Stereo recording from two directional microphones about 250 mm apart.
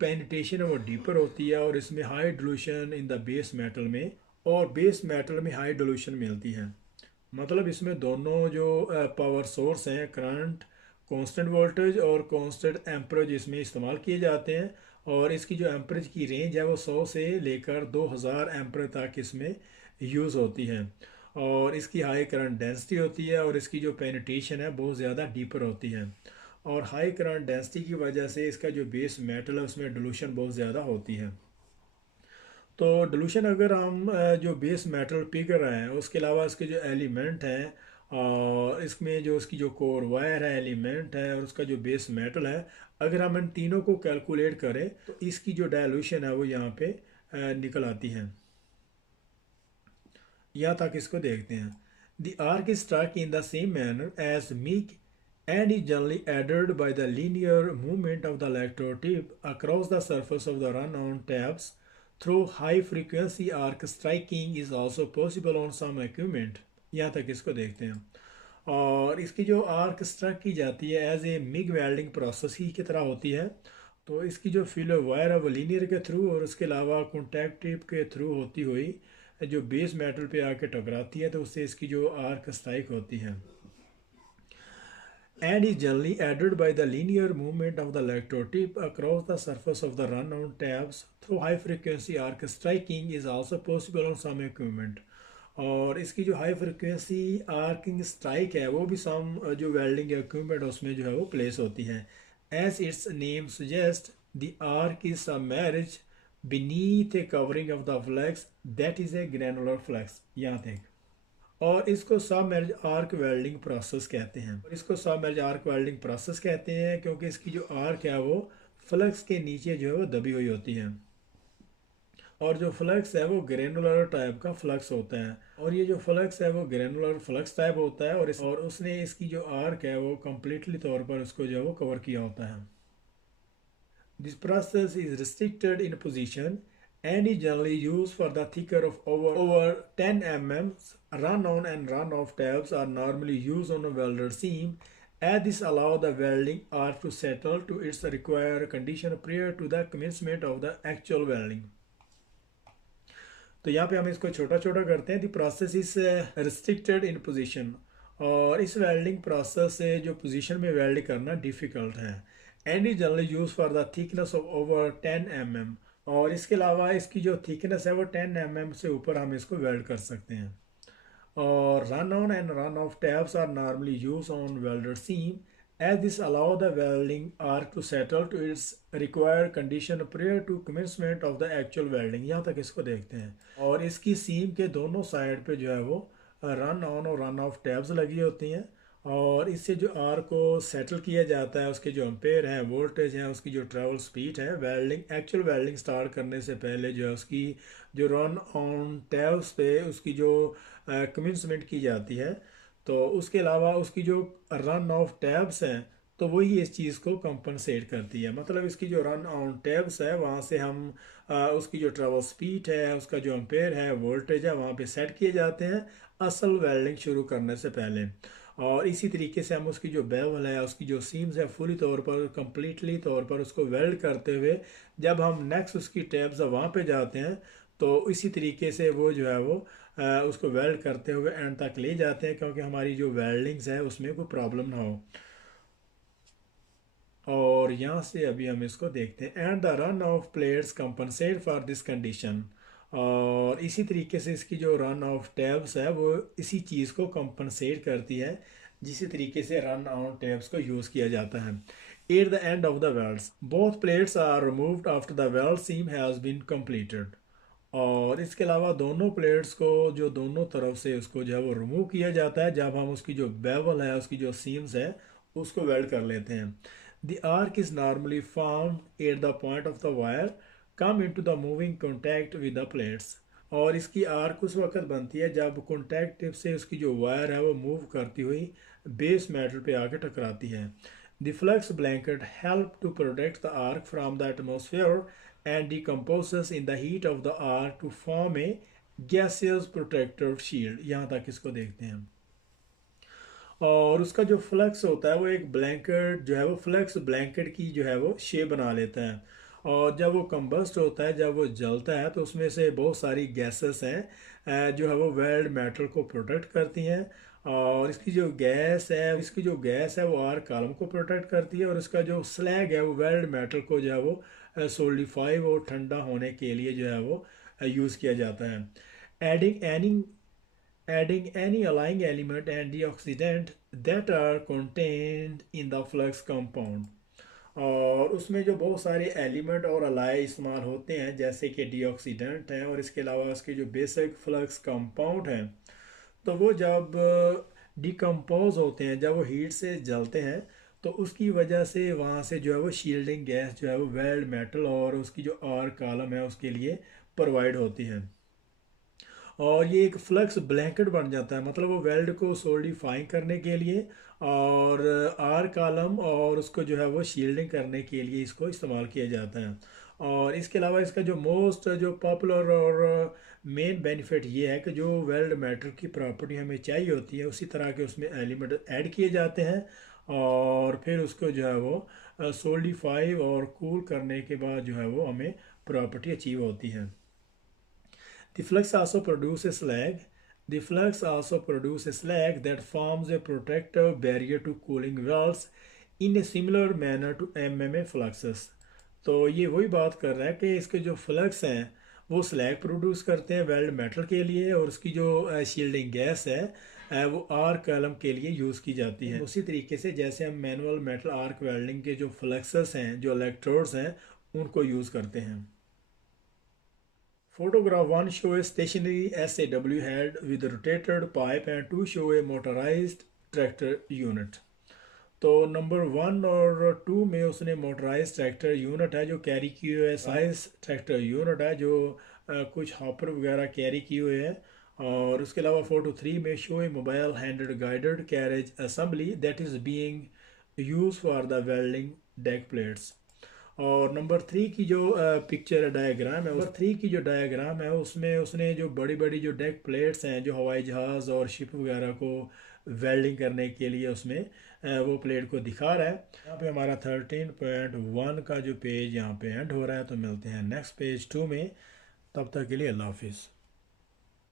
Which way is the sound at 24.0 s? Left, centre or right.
Right.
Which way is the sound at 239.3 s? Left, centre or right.
Right.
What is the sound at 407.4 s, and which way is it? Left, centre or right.
Speech, right.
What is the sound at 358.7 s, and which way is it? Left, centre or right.
Speech, right.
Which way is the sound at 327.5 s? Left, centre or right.
Right.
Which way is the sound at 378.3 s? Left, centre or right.
Right.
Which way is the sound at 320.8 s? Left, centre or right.
Right.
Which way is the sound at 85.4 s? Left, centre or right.
Right.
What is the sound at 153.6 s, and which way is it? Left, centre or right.
Speech, right.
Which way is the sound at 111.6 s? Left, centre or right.
Right.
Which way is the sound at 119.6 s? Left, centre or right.
Right.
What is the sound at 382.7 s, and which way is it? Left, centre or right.
Speech, right.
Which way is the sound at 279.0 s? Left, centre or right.
Right.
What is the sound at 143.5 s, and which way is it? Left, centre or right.
Speech, right.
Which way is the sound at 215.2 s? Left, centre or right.
Right.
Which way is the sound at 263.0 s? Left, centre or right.
Right.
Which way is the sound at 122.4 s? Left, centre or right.
Right.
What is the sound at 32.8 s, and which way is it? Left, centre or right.
Speech, right.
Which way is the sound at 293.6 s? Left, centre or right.
Right.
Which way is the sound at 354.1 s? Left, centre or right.
Right.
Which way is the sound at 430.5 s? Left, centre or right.
Right.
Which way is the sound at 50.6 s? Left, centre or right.
Right.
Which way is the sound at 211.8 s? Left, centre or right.
Right.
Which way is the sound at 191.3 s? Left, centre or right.
Right.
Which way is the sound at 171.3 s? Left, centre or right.
Right.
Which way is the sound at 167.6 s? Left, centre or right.
Right.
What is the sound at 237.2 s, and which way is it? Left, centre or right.
Speech, right.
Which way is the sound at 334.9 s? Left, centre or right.
Right.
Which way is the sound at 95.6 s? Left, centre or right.
Right.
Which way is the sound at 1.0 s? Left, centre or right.
Right.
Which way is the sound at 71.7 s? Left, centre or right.
Right.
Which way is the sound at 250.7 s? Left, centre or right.
Right.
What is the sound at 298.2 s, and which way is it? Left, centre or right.
Speech, right.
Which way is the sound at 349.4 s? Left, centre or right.
Right.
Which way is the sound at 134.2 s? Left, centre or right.
Right.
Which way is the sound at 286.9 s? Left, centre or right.
Right.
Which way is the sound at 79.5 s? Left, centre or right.
Right.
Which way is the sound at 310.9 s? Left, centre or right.
Right.